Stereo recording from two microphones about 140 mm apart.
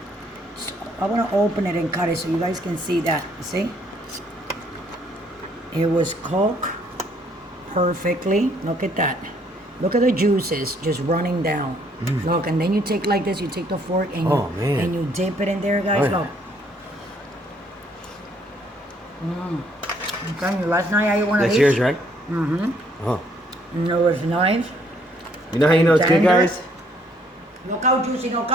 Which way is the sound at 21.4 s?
Centre (ahead or behind).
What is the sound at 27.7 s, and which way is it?
A man's voice, 60° right (ahead or behind).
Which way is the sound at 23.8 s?
40° right (ahead or behind).